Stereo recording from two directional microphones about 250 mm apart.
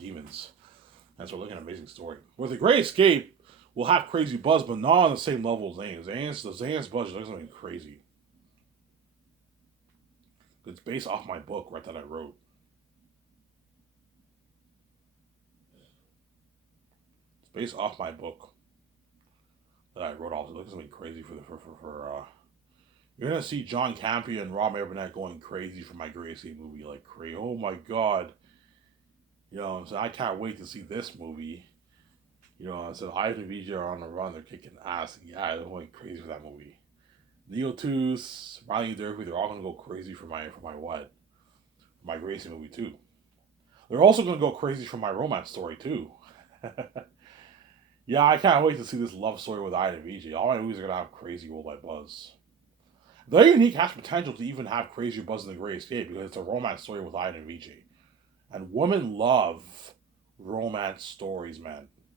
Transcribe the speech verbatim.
demons. That's what we're looking at. An amazing story. With The Great Escape, we'll have crazy buzz, but not on the same level as Zane's. Zane's, the Zane's buzz is like something crazy. It's based off my book, right, that I wrote. It's based off my book that I wrote. Also, looks something crazy for the for for, for uh. You're gonna see John Campea and Rob Burnett going crazy for my Great Escape movie, like crazy. Oh my god. You know, so I can't wait to see this movie. You know, I said Ivan and V J are on the run. They're kicking ass. Yeah, they're going crazy for that movie. Neo Tooth, Riley Durfee, they're all gonna go crazy for my for my what? For my Great Escape movie too. They're also gonna go crazy for my romance story too. Yeah, I can't wait to see this love story with Ivan and V J. All my movies are gonna have crazy worldwide buzz. Their Unique has potential to even have crazier buzz than The Great Escape because it's a romance story with Ivan and V J. And women love romance stories, man.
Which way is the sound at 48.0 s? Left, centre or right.
Centre.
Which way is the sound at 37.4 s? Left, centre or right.
Centre.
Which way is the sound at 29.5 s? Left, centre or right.
Centre.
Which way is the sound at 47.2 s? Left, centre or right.
Centre.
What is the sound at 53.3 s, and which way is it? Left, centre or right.
Speech, centre.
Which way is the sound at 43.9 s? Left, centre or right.
Centre.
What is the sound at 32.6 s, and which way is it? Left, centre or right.
Speech, centre.